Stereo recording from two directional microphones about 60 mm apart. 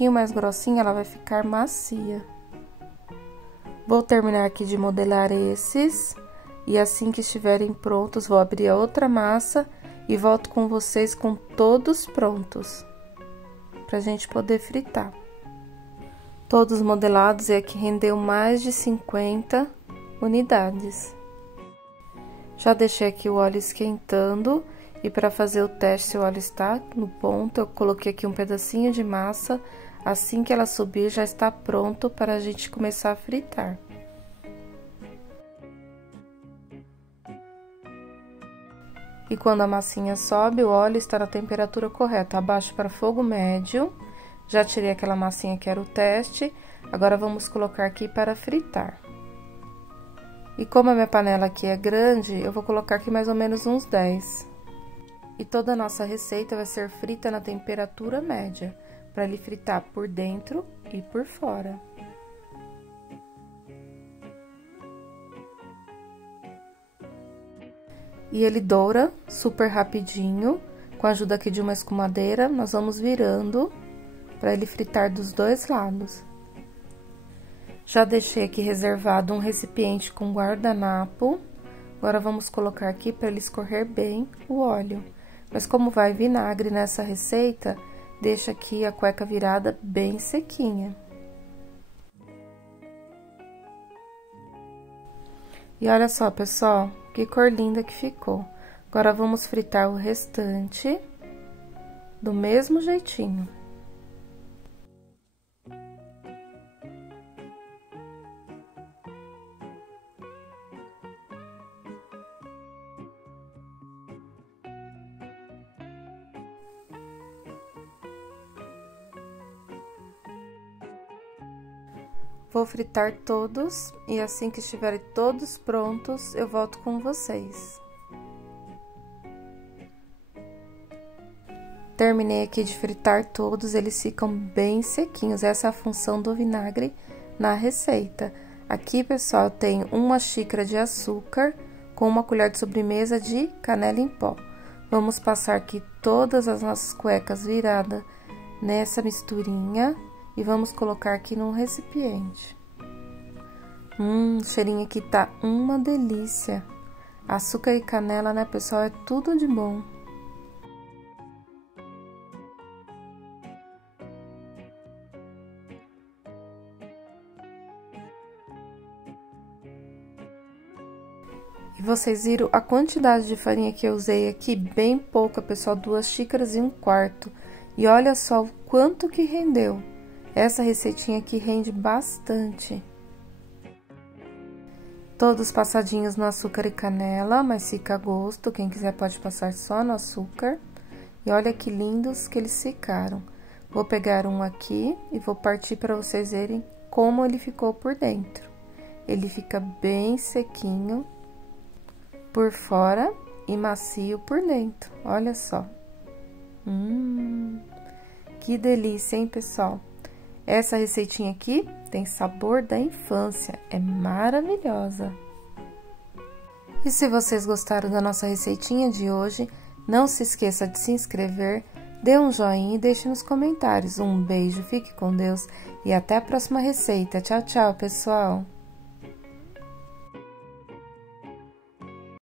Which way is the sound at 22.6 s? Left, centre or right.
Right.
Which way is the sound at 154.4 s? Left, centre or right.
Right.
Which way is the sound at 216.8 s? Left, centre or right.
Right.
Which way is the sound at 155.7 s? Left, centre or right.
Right.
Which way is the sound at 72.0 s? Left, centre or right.
Right.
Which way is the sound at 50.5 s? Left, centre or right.
Right.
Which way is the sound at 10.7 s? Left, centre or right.
Right.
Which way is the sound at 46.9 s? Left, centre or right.
Right.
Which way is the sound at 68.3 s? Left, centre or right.
Right.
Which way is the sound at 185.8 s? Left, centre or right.
Right.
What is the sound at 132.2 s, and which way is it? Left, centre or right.
A woman's voice, right.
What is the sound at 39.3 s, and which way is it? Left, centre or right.
A woman's voice, right.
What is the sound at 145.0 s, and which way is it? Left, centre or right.
A woman's voice, right.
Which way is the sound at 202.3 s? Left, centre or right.
Right.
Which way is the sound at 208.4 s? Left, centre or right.
Right.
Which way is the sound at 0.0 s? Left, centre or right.
Right.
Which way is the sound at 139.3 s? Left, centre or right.
Right.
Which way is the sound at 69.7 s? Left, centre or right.
Right.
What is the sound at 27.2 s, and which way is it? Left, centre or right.
A woman's voice, right.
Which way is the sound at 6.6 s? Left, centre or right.
Right.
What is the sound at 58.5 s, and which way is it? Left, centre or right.
Speech, right.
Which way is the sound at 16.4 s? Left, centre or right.
Right.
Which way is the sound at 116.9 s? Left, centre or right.
Centre.